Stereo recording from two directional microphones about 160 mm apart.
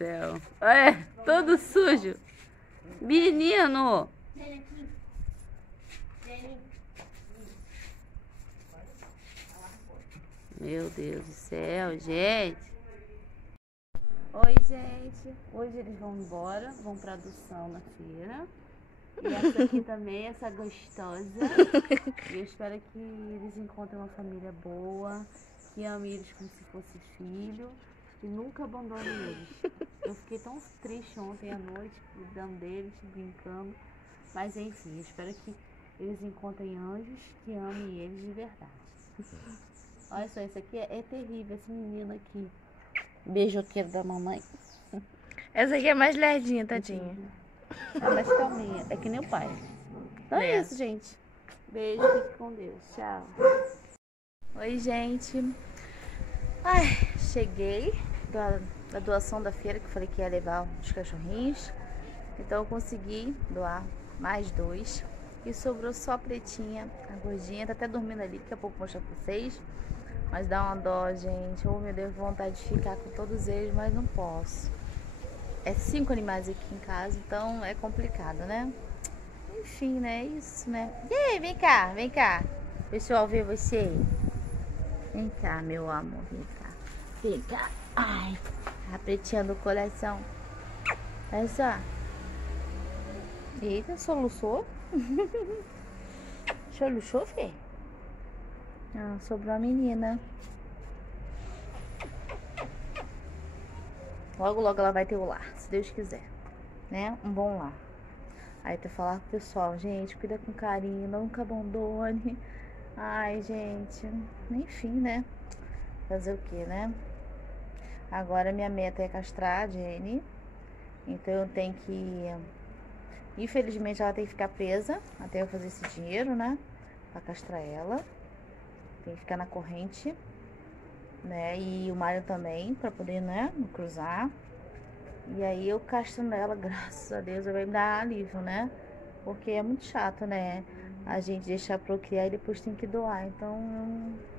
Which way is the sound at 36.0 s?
10° right (ahead or behind).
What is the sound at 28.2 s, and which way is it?
A woman's voice, 5° right (ahead or behind).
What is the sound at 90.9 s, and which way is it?
Crow, 5° right (ahead or behind).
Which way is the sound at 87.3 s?
30° right (ahead or behind).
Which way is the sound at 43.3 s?
30° right (ahead or behind).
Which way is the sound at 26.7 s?
30° right (ahead or behind).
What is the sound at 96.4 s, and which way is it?
Speech, centre (ahead or behind).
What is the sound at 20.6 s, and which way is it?
Speech, centre (ahead or behind).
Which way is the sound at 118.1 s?
5° left (ahead or behind).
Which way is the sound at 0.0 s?
5° right (ahead or behind).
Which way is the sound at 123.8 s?
5° left (ahead or behind).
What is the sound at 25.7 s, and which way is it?
A woman's voice, 15° right (ahead or behind).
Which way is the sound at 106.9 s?
5° left (ahead or behind).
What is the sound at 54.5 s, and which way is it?
A woman's voice, 5° left (ahead or behind).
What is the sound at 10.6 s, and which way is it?
Speech, centre (ahead or behind).